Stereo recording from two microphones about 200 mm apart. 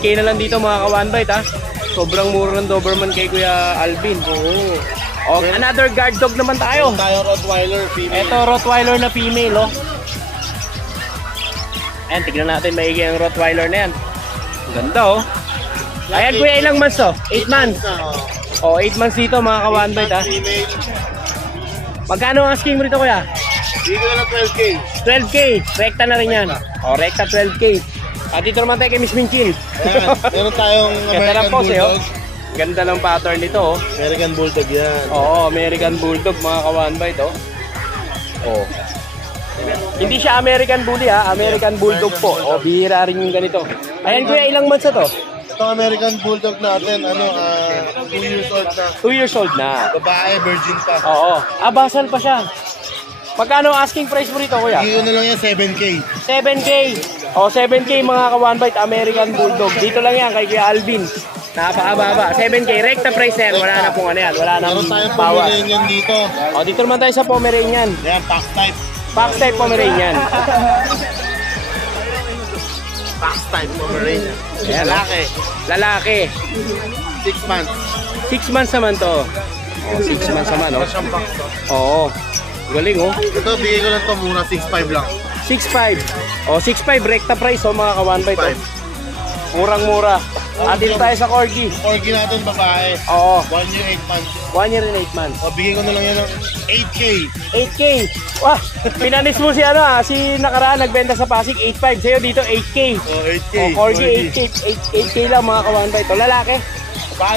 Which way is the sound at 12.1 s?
Centre (ahead or behind).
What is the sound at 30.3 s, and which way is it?
Speech, 30° left (ahead or behind).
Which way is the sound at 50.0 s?
50° left (ahead or behind).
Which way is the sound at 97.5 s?
15° left (ahead or behind).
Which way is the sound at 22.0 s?
5° left (ahead or behind).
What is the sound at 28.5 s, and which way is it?
Speech, 15° left (ahead or behind).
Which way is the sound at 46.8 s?
45° left (ahead or behind).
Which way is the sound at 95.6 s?
45° left (ahead or behind).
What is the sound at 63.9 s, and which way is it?
Speech, 5° left (ahead or behind).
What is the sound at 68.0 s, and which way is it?
Speech, 35° left (ahead or behind).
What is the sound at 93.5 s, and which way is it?
Speech, 45° left (ahead or behind).